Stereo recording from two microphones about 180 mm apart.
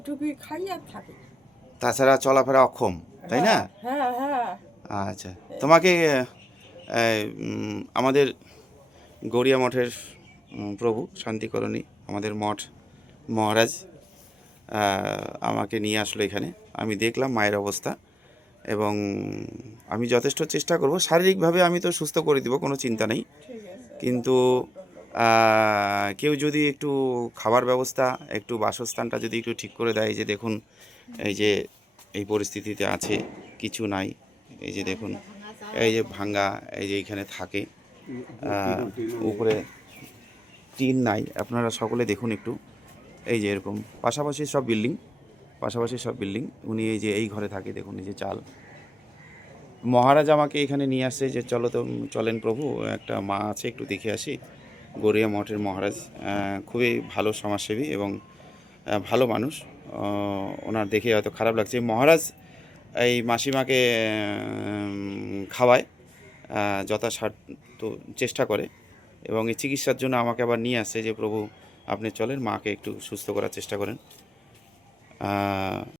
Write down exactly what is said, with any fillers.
টুকুই খাই আর থাকি, তাছাড়া চলাফেরা অক্ষম, তাই না? হ্যাঁ হ্যাঁ। আচ্ছা, তোমাকে আমাদের গড়িয়া মঠের প্রভু শান্তিকরণী আমাদের মঠ মহারাজ আমাকে নিয়ে আসলো এখানে। আমি দেখলাম মায়ের অবস্থা এবং আমি যথেষ্ট চেষ্টা করব। শারীরিকভাবে আমি তো সুস্থ করে দিব, কোনো চিন্তা নেই, কিন্তু কেউ যদি একটু খাবার ব্যবস্থা, একটু বাসস্থানটা যদি একটু ঠিক করে দেয়, যে দেখুন এই যে এই পরিস্থিতিতে আছে, কিছু নাই, এই যে দেখুন এই যে ভাঙ্গা, এই যে এইখানে থাকে, উপরে টিন নাই, আপনারা সকলে দেখুন একটু, এই যে এরকম পাশাপাশি সব বিল্ডিং, পাশাপাশি সব বিল্ডিং, উনি এই যে এই ঘরে থাকে, দেখুন এই যে চাল। মহারাজ আমাকে এখানে নিয়ে আসছে যে চলো তো চলেন প্রভু, একটা মা আছে একটু দেখে আসি। গড়িয়া মঠের মহারাজ খুবই ভালো সমাজসেবী এবং ভালো মানুষ, ওনার দেখে হয়তো খারাপ লাগছে। মহারাজ এই মাসিমাকে খাওয়ায়, যথাসাধ্য চেষ্টা করে এবং এই চিকিৎসার জন্য আমাকে আবার নিয়ে আসছে যে প্রভু আপনি চলেন মাকে একটু সুস্থ করার চেষ্টা করেন।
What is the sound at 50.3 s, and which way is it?
A man's voice, 5° right (ahead or behind).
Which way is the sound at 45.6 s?
5° left (ahead or behind).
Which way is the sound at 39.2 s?
10° right (ahead or behind).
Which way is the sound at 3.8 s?
5° right (ahead or behind).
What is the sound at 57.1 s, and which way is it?
Speech, centre (ahead or behind).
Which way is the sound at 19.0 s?
10° right (ahead or behind).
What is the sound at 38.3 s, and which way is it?
Speech, 10° left (ahead or behind).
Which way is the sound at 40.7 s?
25° right (ahead or behind).